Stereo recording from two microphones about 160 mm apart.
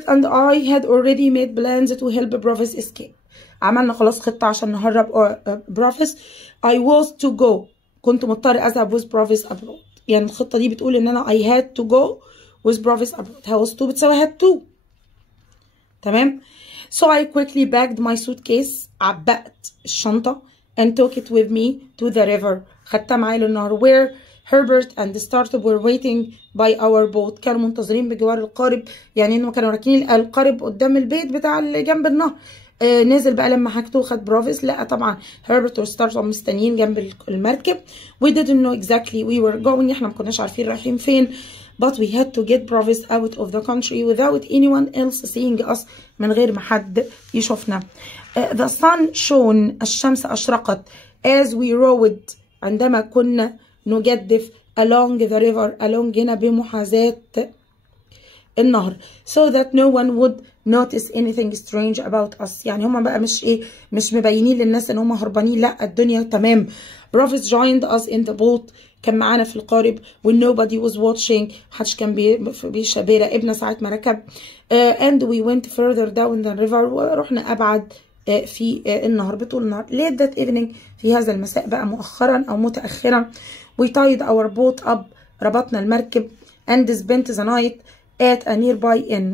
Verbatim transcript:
and I had already made plans to help Profess escape. عملنا خلاص خطة عشان نهرب Profess. I was to go. كنت مضطر أذهب with Profess abroad. يعني الخطة دي بتقول إن أنا I had to go with Profess abroad. was to بتساوي had to. تمام. So I quickly bagged my suitcase. عبأت الشنطة and took it with me to the river. خدتها معايا للنهر where Herbert and Startup were waiting by our boat. كانوا منتظرين بجوار القارب، يعني انهم كانوا راكنين القارب قدام البيت بتاع اللي جنب النهر. آه نزل بقى لما حاجته خد Profess، لا طبعا هربرت وستارتوب مستنيين جنب المركب. We didn't know exactly we were going. احنا ما كناش عارفين رايحين فين. But we had to get Profess out of the country without anyone else seeing us. من غير ما حد يشوفنا. Uh, the sun shone. الشمس أشرقت. As we rowed. عندما كنا نجدف along the river. along هنا بمحاذاة النهر. So that no one would notice anything strange about us. يعني هما بقى مش ايه مش مبينين للناس ان هما هربانين، لا الدنيا تمام. Profess joined us in the boat. كان معانا في القارب when nobody was watching. محدش كان بيراقبنا ساعة ما ركب. uh, and we went further down the river. ورحنا أبعد uh, في uh, النهر بطول النهر. late that evening. في هذا المساء بقى مؤخرا أو متأخرا. we tied our boat up. ربطنا المركب and spent the night at a nearby inn.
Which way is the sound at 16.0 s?
40° left (ahead or behind).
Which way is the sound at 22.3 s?
30° left (ahead or behind).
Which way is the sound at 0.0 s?
20° left (ahead or behind).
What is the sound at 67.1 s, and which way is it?
Speech, 35° left (ahead or behind).